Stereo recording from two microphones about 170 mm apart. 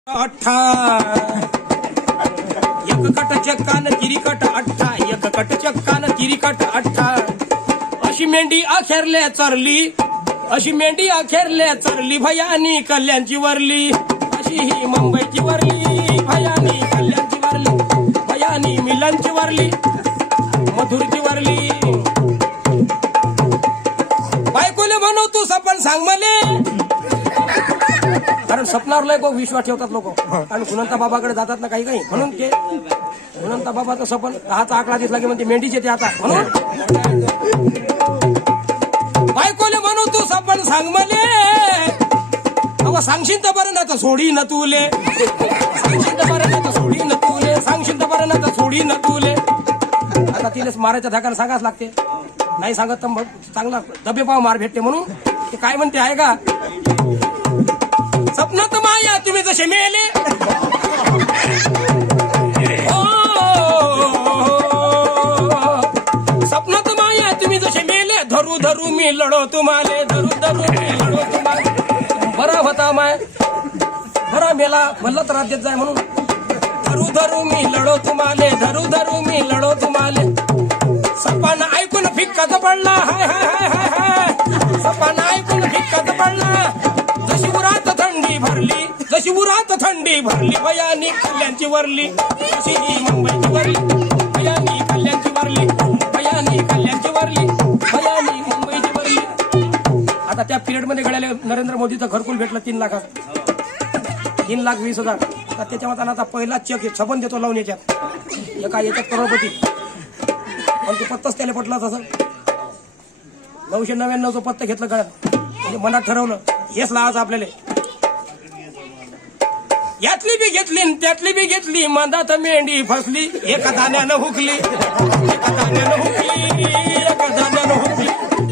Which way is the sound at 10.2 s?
5° right (ahead or behind).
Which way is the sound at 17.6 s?
20° right (ahead or behind).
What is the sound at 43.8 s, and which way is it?
Speech, 35° right (ahead or behind).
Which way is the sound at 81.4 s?
10° right (ahead or behind).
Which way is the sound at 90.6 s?
10° right (ahead or behind).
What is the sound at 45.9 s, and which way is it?
Music, 10° right (ahead or behind).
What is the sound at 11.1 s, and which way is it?
A man's voice, 10° right (ahead or behind).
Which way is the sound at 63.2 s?
15° right (ahead or behind).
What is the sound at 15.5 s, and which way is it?
Music, centre (ahead or behind).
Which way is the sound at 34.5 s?
10° right (ahead or behind).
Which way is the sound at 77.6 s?
15° right (ahead or behind).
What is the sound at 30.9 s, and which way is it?
A man's voice, 10° right (ahead or behind).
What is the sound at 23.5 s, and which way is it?
Music, 20° right (ahead or behind).